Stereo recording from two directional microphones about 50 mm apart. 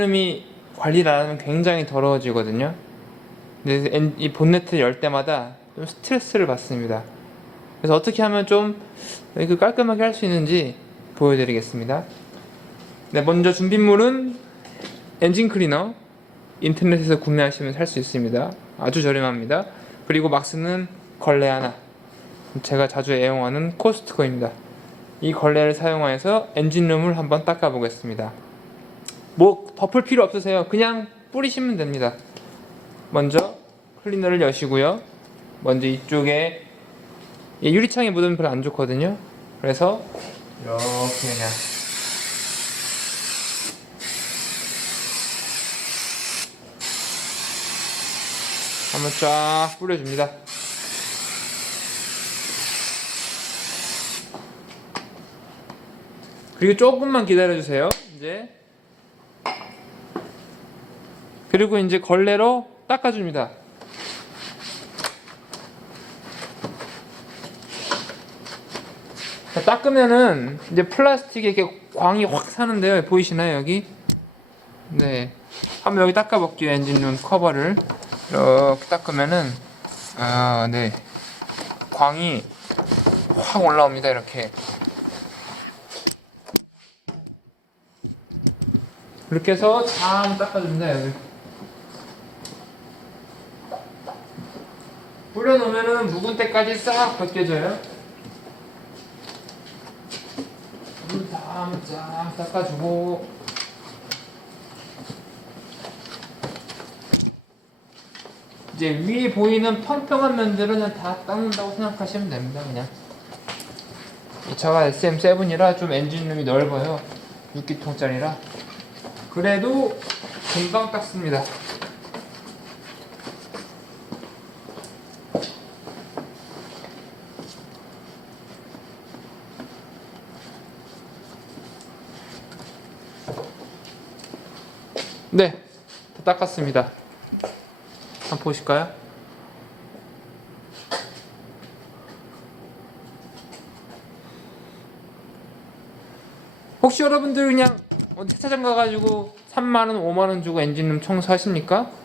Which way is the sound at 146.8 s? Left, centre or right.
Left.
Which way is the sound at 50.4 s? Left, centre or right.
Centre.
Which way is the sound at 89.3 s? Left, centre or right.
Left.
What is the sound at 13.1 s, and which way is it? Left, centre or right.
Speech, left.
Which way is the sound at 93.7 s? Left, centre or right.
Left.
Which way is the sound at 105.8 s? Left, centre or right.
Centre.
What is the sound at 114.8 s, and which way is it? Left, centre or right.
A man's voice, left.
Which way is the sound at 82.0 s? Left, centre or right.
Left.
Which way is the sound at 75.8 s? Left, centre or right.
Left.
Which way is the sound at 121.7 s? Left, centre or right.
Centre.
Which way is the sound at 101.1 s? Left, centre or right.
Left.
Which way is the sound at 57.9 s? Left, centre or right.
Left.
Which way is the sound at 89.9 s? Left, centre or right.
Left.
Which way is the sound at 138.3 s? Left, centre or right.
Left.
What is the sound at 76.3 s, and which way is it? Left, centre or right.
Speech, left.